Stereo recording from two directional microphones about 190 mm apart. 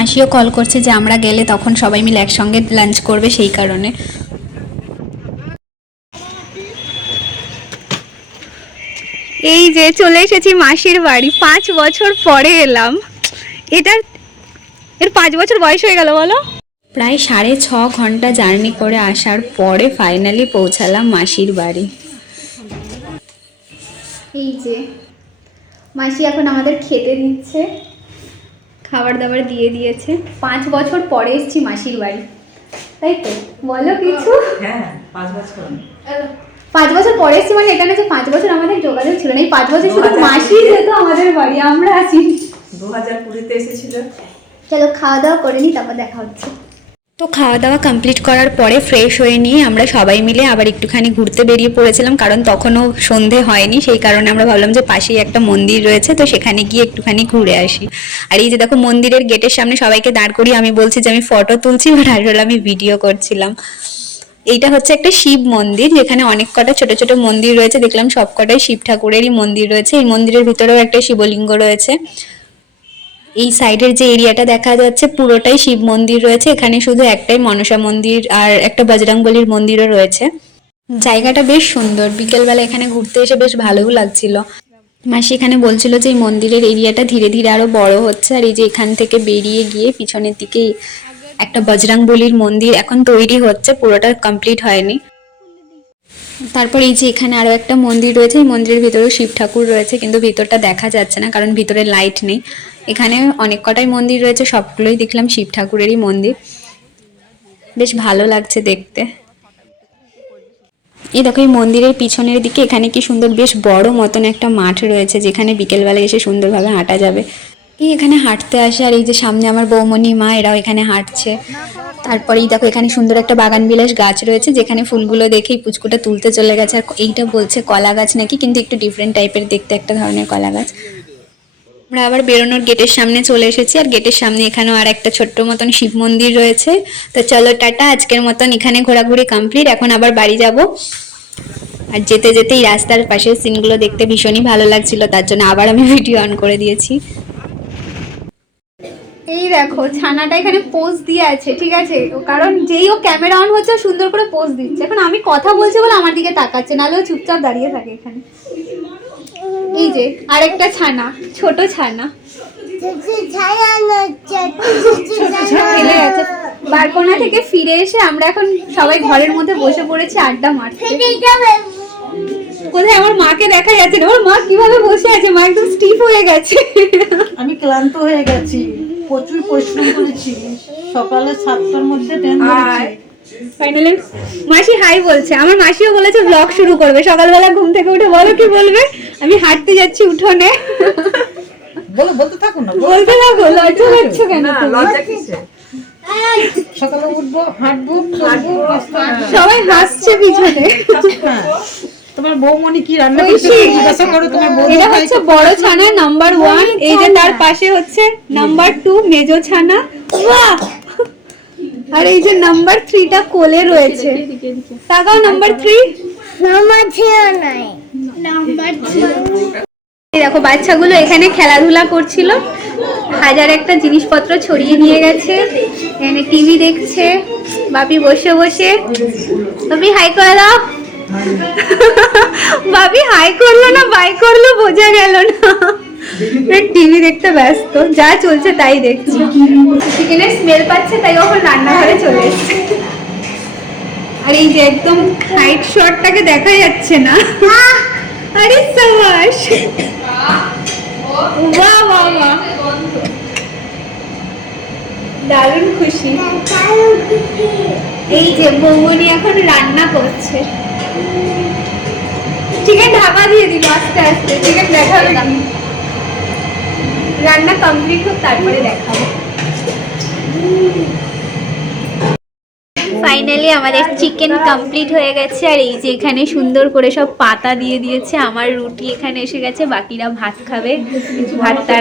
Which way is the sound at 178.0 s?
10° left (ahead or behind).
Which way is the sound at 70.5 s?
35° left (ahead or behind).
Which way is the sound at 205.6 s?
25° right (ahead or behind).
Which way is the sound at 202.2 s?
70° left (ahead or behind).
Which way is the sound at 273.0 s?
Centre (ahead or behind).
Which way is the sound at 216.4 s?
55° left (ahead or behind).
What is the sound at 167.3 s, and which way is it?
A woman's voice, 15° right (ahead or behind).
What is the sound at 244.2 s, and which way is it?
A woman's voice, 30° right (ahead or behind).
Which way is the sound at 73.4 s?
35° left (ahead or behind).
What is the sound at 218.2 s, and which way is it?
A woman's voice, 45° left (ahead or behind).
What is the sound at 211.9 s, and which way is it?
A woman's voice, 20° right (ahead or behind).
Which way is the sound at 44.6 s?
15° right (ahead or behind).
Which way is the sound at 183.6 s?
25° right (ahead or behind).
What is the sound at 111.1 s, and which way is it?
Speech, 30° left (ahead or behind).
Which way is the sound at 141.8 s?
40° left (ahead or behind).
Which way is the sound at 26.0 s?
15° right (ahead or behind).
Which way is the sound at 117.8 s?
35° left (ahead or behind).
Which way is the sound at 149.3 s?
15° right (ahead or behind).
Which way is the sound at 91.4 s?
35° left (ahead or behind).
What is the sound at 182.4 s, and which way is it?
Speech, 15° left (ahead or behind).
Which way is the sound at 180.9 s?
25° left (ahead or behind).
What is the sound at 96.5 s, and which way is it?
A woman's voice, 25° left (ahead or behind).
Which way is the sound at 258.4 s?
25° left (ahead or behind).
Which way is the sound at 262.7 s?
30° left (ahead or behind).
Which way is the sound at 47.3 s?
45° left (ahead or behind).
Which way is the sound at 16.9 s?
30° left (ahead or behind).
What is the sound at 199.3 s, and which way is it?
A woman's voice, 20° right (ahead or behind).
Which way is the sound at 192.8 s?
30° right (ahead or behind).